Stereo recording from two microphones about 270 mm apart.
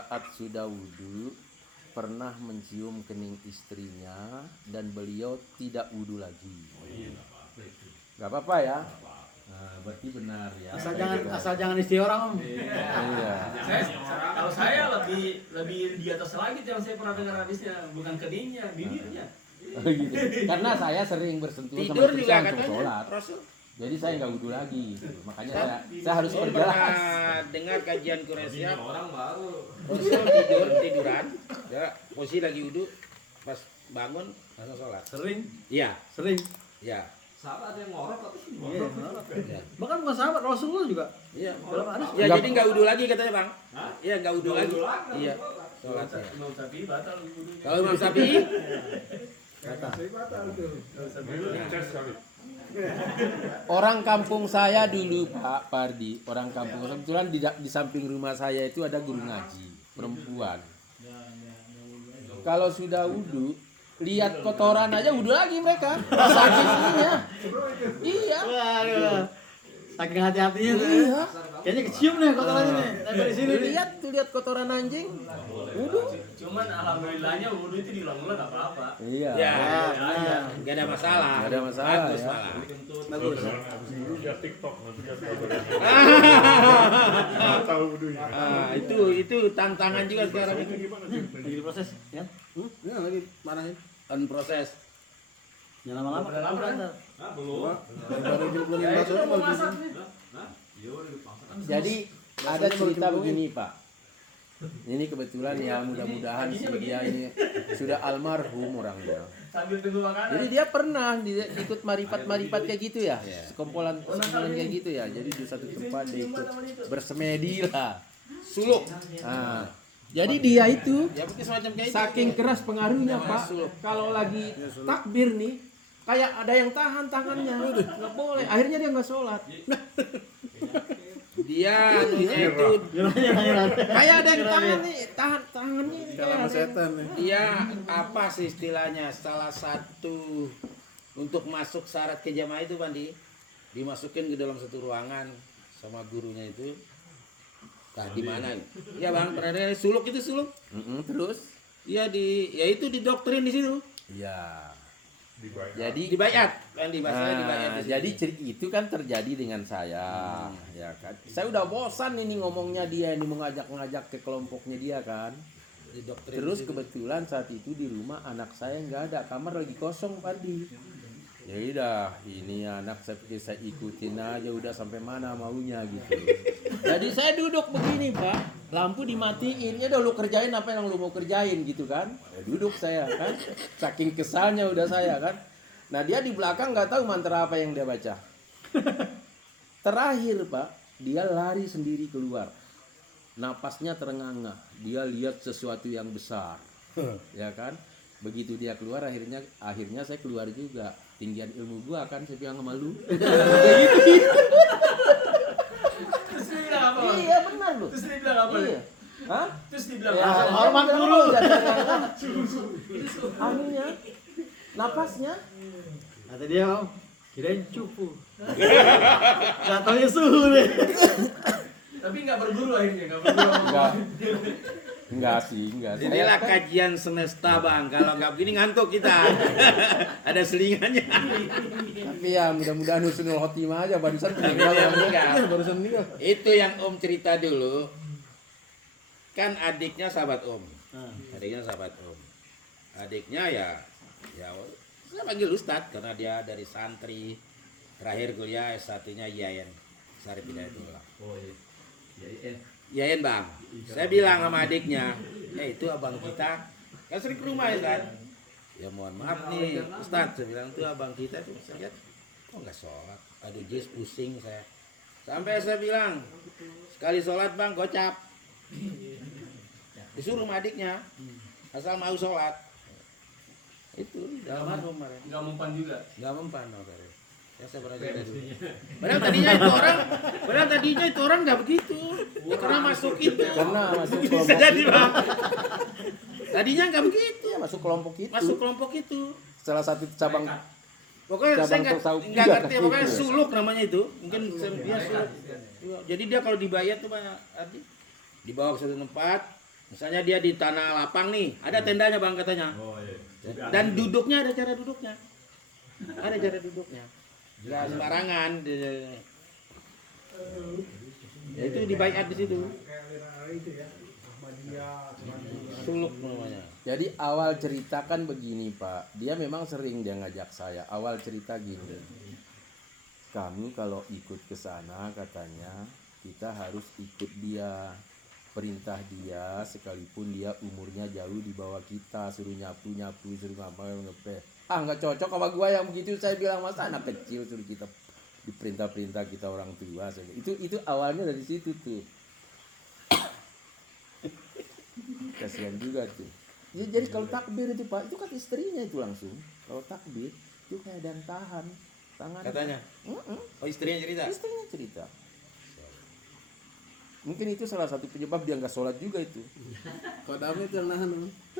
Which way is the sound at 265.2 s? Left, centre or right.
Left.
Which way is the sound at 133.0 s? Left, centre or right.
Centre.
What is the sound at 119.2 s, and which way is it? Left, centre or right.
Speech, centre.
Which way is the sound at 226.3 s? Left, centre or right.
Left.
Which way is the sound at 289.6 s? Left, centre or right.
Centre.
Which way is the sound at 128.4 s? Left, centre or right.
Centre.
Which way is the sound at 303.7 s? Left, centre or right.
Left.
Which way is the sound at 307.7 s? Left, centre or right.
Left.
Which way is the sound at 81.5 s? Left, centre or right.
Centre.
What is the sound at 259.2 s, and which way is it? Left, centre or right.
Speech, left.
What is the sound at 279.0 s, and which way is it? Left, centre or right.
Speech, left.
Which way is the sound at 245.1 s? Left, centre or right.
Left.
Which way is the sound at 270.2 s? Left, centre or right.
Left.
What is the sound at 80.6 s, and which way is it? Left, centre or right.
Snicker, left.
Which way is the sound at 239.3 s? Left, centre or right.
Left.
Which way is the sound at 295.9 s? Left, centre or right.
Left.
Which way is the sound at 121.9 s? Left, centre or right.
Right.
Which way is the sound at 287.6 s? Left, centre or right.
Centre.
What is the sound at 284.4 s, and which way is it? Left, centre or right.
Speech, left.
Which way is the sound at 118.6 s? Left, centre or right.
Left.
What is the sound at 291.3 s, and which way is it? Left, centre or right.
A man's voice, left.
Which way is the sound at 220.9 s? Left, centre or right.
Centre.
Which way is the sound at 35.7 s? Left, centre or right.
Left.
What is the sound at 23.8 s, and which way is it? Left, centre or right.
Speech, centre.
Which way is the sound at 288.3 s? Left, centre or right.
Left.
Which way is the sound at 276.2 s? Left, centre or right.
Left.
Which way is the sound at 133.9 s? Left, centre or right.
Centre.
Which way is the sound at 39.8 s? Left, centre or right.
Centre.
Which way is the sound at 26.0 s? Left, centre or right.
Centre.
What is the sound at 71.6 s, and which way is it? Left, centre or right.
Speech, centre.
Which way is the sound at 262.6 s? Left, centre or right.
Left.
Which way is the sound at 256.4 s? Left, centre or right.
Left.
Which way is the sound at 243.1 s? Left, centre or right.
Left.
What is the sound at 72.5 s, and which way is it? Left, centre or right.
Speech, centre.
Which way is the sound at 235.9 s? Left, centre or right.
Left.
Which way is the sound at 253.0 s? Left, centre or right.
Left.